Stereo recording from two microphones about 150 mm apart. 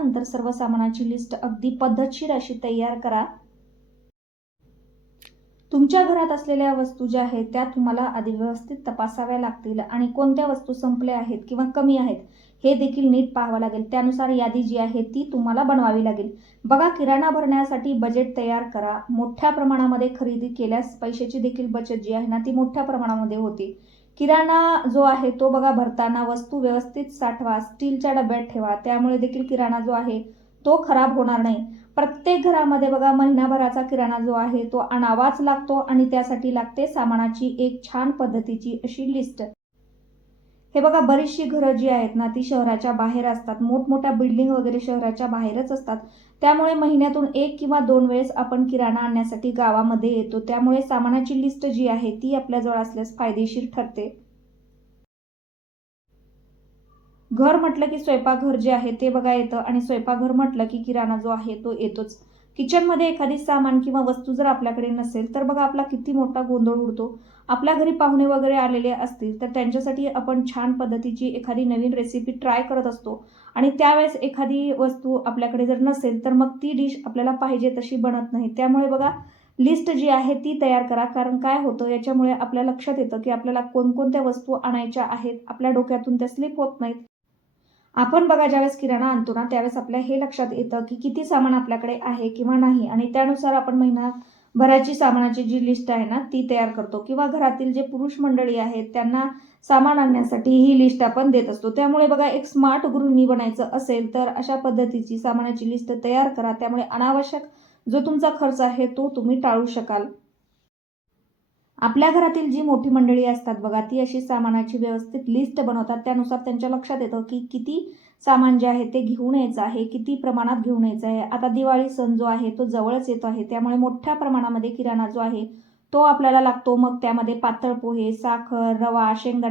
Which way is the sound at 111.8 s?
45° right (ahead or behind).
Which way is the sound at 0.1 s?
45° right (ahead or behind).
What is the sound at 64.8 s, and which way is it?
A woman's voice, 45° right (ahead or behind).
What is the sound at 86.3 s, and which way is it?
A woman's voice, 45° right (ahead or behind).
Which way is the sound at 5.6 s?
45° right (ahead or behind).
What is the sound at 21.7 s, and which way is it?
A woman's voice, 45° right (ahead or behind).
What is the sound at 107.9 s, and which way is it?
A woman's voice, 45° right (ahead or behind).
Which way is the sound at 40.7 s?
45° right (ahead or behind).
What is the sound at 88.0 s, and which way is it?
A woman's voice, 45° right (ahead or behind).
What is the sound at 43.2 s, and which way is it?
Speech, 45° right (ahead or behind).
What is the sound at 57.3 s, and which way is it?
Speech, 45° right (ahead or behind).